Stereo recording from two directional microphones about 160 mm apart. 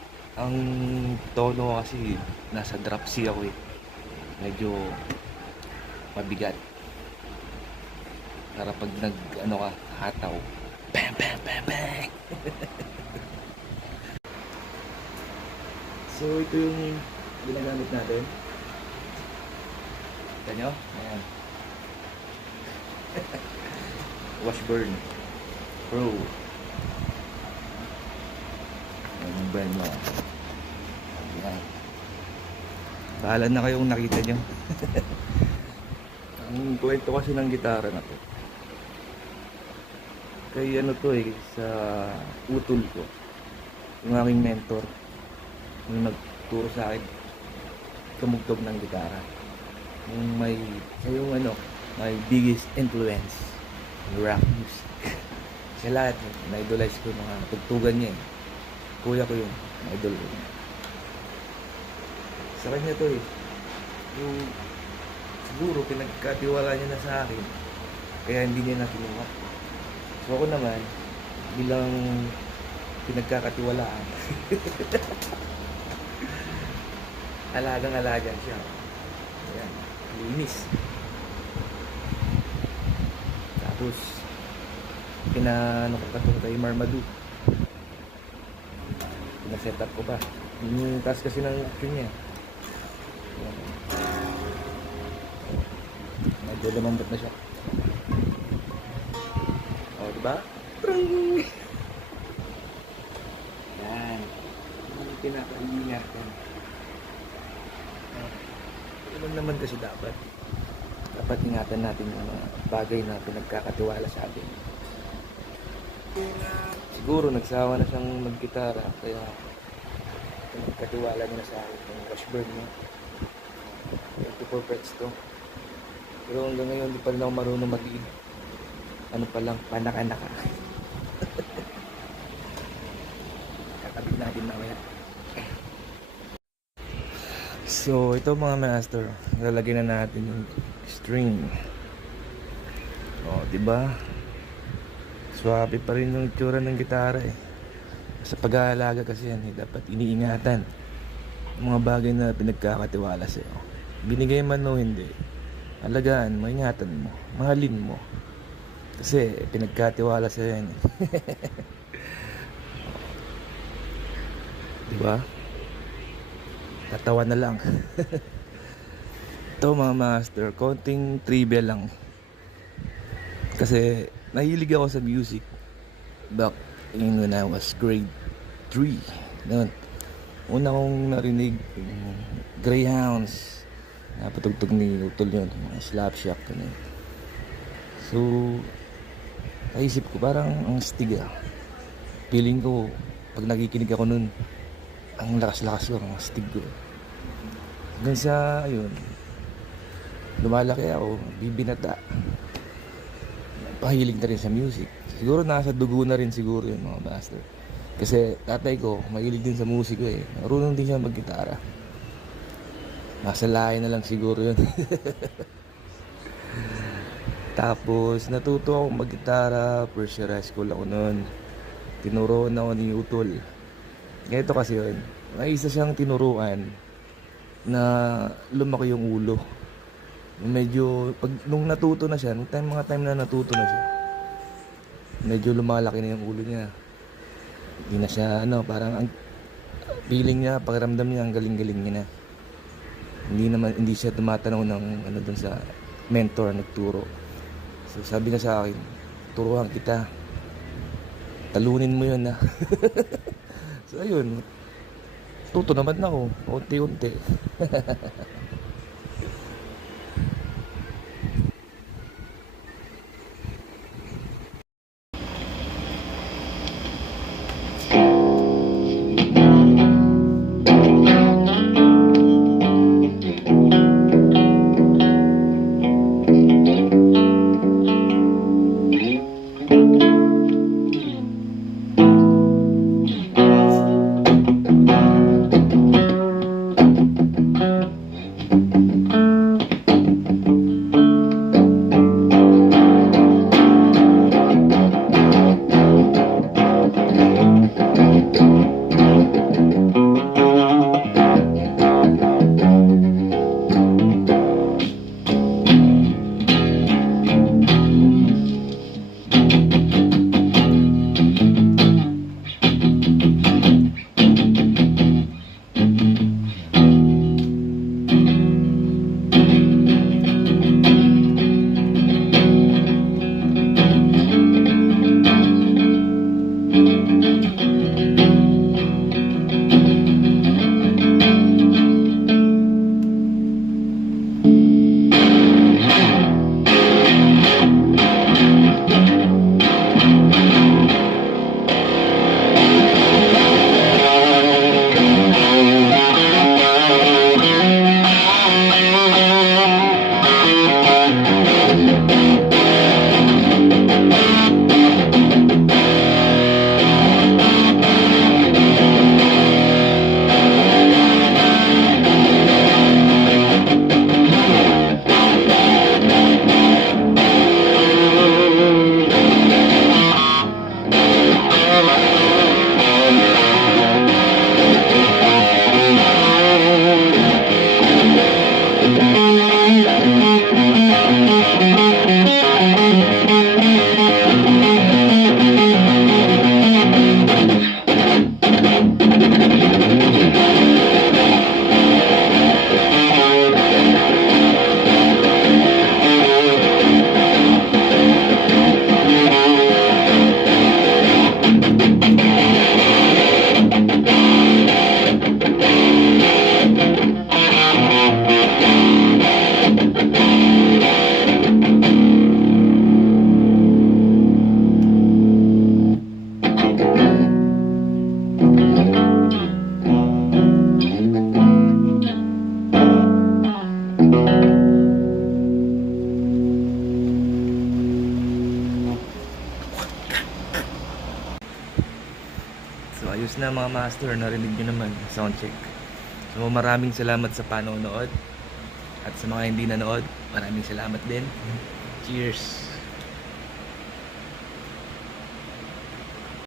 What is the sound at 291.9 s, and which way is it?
Music, 35° right (ahead or behind).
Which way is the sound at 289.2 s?
35° right (ahead or behind).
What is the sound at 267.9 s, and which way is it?
Music, 25° right (ahead or behind).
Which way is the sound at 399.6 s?
25° right (ahead or behind).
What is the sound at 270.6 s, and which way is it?
Music, 30° right (ahead or behind).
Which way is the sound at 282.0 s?
30° right (ahead or behind).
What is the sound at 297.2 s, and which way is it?
Music, 25° right (ahead or behind).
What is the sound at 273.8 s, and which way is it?
Music, 40° right (ahead or behind).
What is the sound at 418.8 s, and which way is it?
Music, 25° right (ahead or behind).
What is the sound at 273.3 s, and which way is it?
Music, 30° right (ahead or behind).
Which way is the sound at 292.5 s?
20° right (ahead or behind).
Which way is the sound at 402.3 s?
45° right (ahead or behind).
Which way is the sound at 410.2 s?
40° right (ahead or behind).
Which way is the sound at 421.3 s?
25° right (ahead or behind).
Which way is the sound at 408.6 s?
35° right (ahead or behind).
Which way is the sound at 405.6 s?
35° right (ahead or behind).